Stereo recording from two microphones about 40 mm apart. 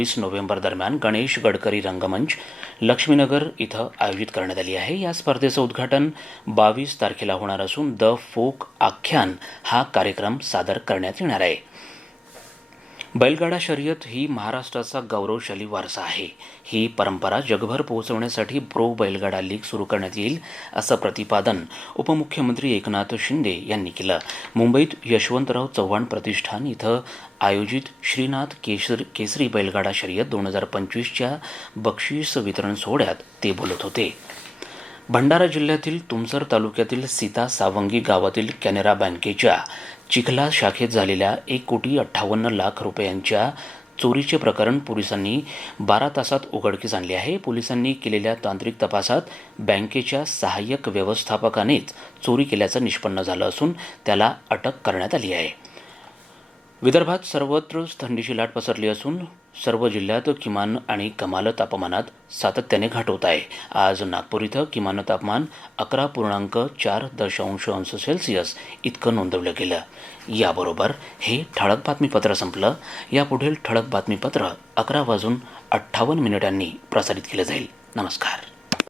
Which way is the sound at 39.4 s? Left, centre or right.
Right.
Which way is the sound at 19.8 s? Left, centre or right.
Centre.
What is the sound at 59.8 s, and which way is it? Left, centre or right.
Speech, right.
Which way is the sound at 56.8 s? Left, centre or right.
Right.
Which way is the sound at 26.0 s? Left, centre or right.
Right.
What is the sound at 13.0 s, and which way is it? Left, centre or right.
Speech, right.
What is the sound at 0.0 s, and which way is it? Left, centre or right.
Speech, centre.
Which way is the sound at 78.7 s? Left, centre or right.
Centre.